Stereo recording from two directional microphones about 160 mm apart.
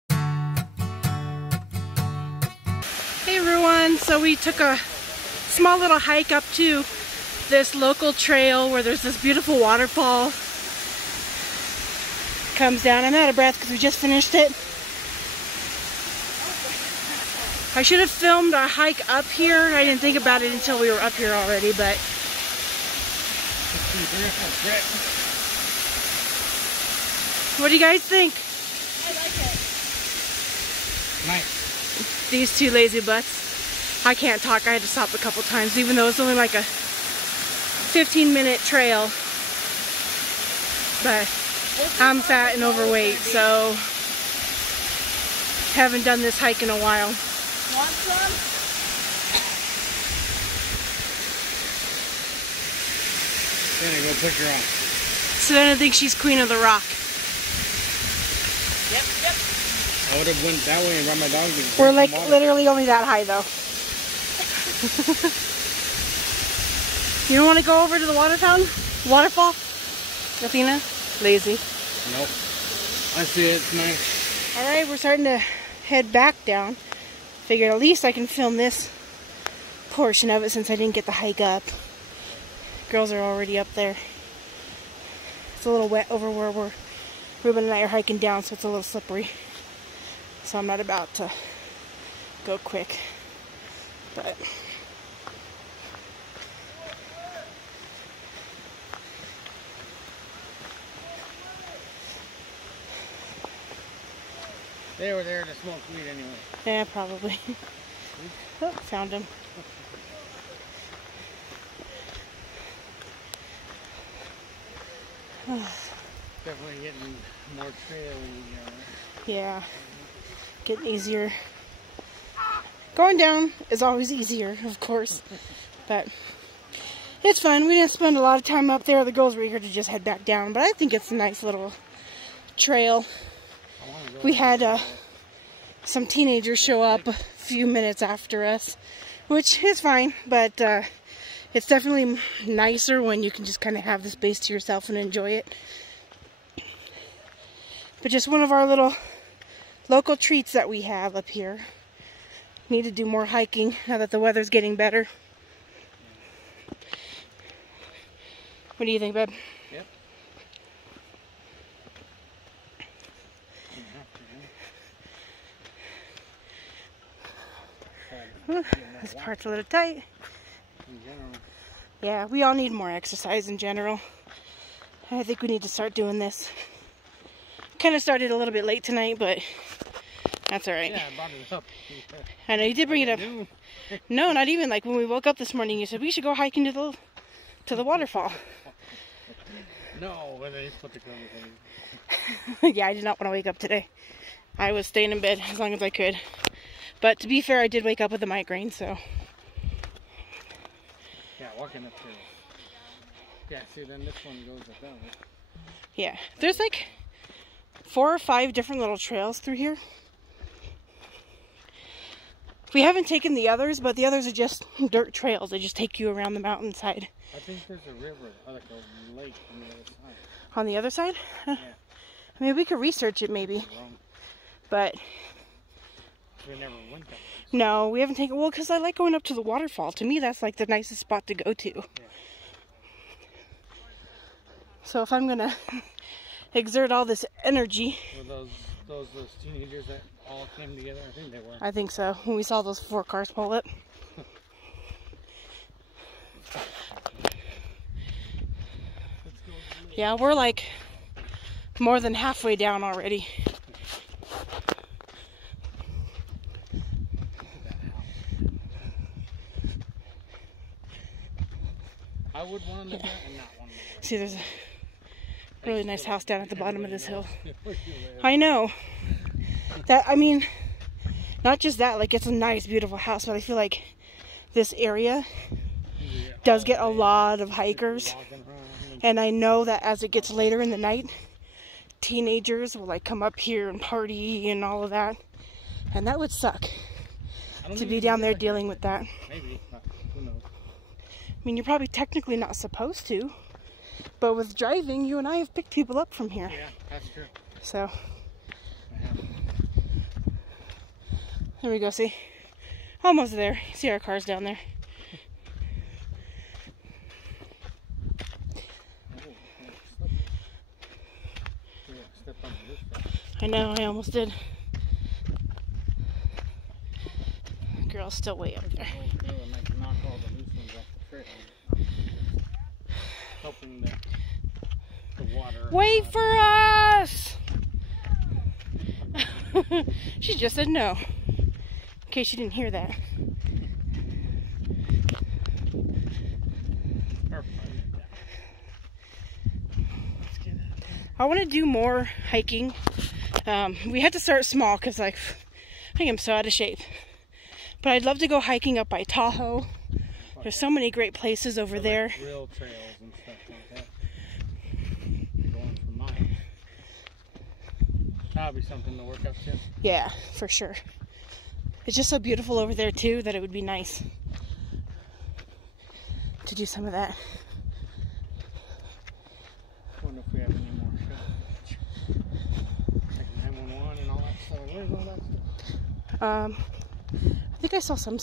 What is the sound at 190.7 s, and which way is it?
Speech, 15° left (ahead or behind).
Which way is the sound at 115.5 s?
20° right (ahead or behind).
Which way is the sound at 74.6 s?
10° right (ahead or behind).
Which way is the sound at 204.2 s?
5° right (ahead or behind).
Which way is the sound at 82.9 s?
20° right (ahead or behind).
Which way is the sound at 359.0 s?
30° right (ahead or behind).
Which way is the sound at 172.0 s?
15° right (ahead or behind).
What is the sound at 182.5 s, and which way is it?
Speech, 5° left (ahead or behind).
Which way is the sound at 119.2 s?
20° right (ahead or behind).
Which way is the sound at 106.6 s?
15° right (ahead or behind).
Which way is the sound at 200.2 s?
15° right (ahead or behind).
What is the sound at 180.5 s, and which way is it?
Speech, 5° left (ahead or behind).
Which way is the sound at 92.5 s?
15° right (ahead or behind).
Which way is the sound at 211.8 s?
5° right (ahead or behind).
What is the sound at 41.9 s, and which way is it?
Speech, 10° right (ahead or behind).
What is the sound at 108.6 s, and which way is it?
Speech, 15° right (ahead or behind).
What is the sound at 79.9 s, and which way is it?
Speech, 20° right (ahead or behind).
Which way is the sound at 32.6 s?
10° right (ahead or behind).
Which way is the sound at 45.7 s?
5° right (ahead or behind).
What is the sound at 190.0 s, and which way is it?
Speech, 10° right (ahead or behind).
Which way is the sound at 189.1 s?
15° left (ahead or behind).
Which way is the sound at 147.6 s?
25° right (ahead or behind).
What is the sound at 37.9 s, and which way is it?
Speech, 10° right (ahead or behind).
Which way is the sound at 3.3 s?
5° right (ahead or behind).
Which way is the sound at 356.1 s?
10° right (ahead or behind).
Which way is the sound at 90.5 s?
25° right (ahead or behind).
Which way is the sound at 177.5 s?
10° right (ahead or behind).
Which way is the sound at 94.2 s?
20° right (ahead or behind).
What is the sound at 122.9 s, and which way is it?
A woman's voice, 20° right (ahead or behind).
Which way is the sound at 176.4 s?
15° right (ahead or behind).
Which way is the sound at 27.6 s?
10° right (ahead or behind).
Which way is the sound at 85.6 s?
20° right (ahead or behind).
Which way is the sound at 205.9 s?
10° right (ahead or behind).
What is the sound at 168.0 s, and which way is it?
Speech, 15° right (ahead or behind).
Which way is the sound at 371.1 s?
30° right (ahead or behind).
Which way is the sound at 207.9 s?
10° right (ahead or behind).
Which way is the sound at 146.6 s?
35° right (ahead or behind).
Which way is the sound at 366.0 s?
20° right (ahead or behind).